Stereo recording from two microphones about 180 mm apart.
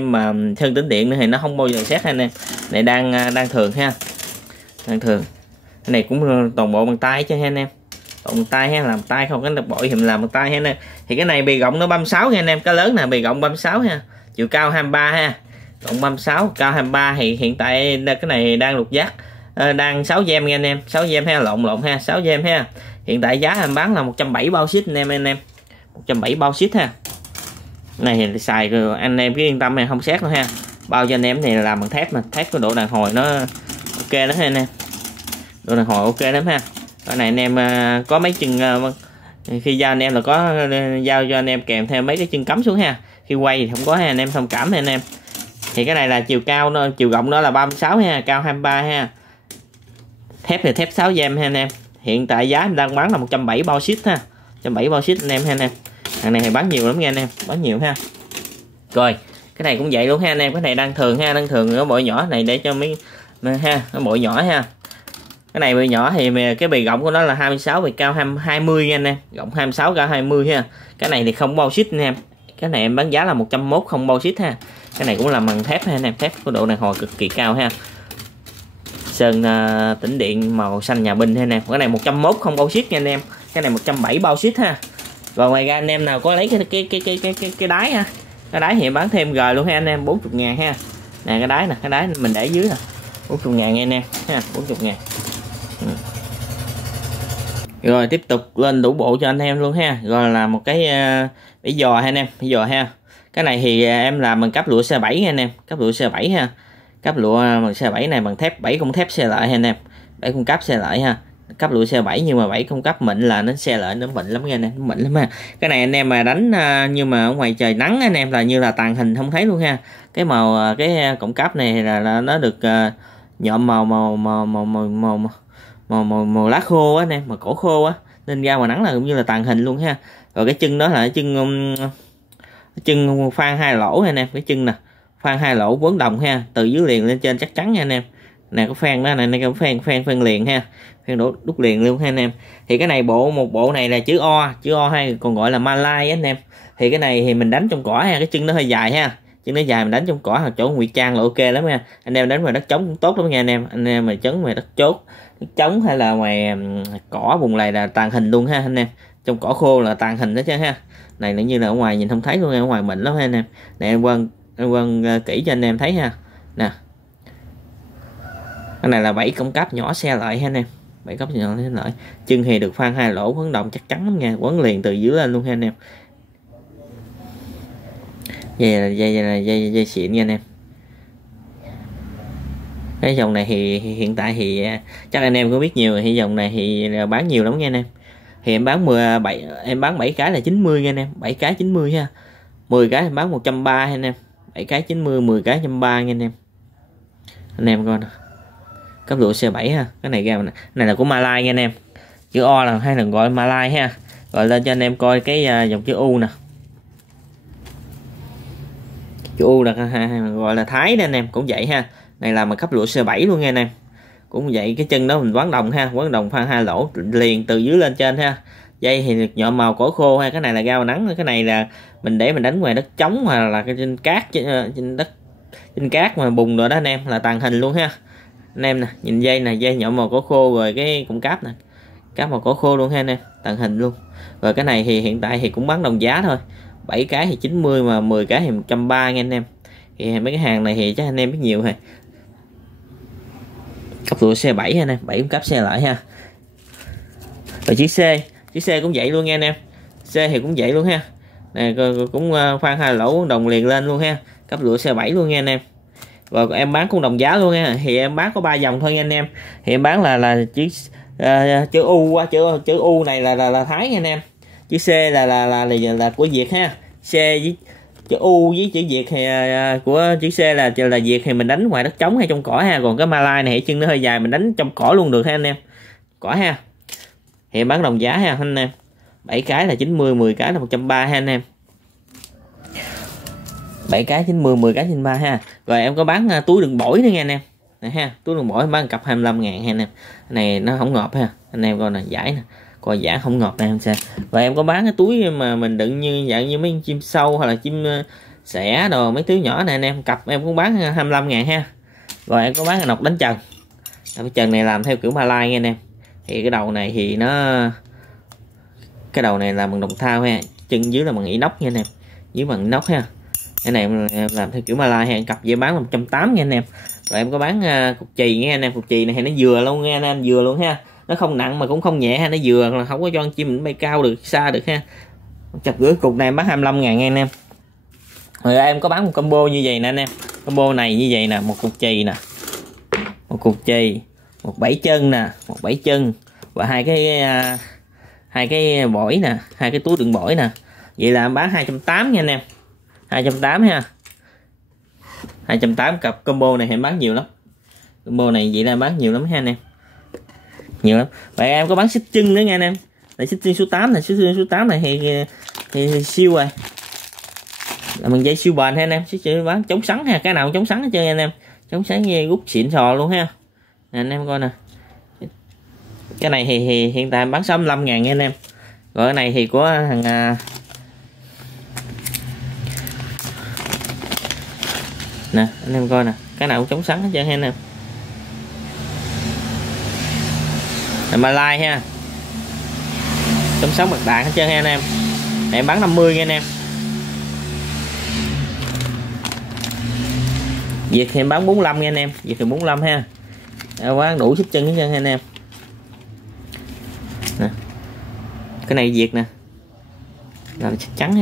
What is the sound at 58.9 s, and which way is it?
Speech, 5° right (ahead or behind).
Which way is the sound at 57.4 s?
15° right (ahead or behind).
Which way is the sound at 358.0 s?
15° right (ahead or behind).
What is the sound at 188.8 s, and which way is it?
Speech, centre (ahead or behind).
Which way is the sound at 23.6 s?
Centre (ahead or behind).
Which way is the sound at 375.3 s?
10° right (ahead or behind).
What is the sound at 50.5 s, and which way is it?
Speech, centre (ahead or behind).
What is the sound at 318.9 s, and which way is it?
Speech, 10° right (ahead or behind).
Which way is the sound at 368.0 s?
20° left (ahead or behind).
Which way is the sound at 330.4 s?
Centre (ahead or behind).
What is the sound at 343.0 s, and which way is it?
Speech, 10° right (ahead or behind).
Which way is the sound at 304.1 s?
5° left (ahead or behind).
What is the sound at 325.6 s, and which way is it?
Speech, 10° right (ahead or behind).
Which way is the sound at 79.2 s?
5° right (ahead or behind).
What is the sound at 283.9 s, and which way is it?
Speech, 15° right (ahead or behind).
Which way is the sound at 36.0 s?
Centre (ahead or behind).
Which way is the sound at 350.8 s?
Centre (ahead or behind).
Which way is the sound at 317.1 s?
Centre (ahead or behind).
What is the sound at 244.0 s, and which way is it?
Speech, centre (ahead or behind).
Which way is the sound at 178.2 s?
Centre (ahead or behind).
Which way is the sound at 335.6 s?
5° left (ahead or behind).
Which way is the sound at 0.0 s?
5° right (ahead or behind).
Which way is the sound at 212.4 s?
Centre (ahead or behind).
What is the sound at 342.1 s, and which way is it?
Speech, 10° left (ahead or behind).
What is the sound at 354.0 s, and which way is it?
Speech, 15° right (ahead or behind).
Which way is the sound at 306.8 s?
5° left (ahead or behind).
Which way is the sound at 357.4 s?
5° left (ahead or behind).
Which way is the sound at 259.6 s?
5° right (ahead or behind).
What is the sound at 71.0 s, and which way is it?
Speech, centre (ahead or behind).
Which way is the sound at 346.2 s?
15° left (ahead or behind).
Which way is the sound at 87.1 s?
15° right (ahead or behind).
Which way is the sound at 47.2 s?
5° left (ahead or behind).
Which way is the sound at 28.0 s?
Centre (ahead or behind).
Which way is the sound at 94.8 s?
20° right (ahead or behind).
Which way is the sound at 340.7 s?
10° right (ahead or behind).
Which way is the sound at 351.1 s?
15° left (ahead or behind).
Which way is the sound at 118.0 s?
5° right (ahead or behind).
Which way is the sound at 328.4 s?
20° right (ahead or behind).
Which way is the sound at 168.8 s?
Centre (ahead or behind).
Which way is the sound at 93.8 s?
35° right (ahead or behind).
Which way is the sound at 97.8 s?
Centre (ahead or behind).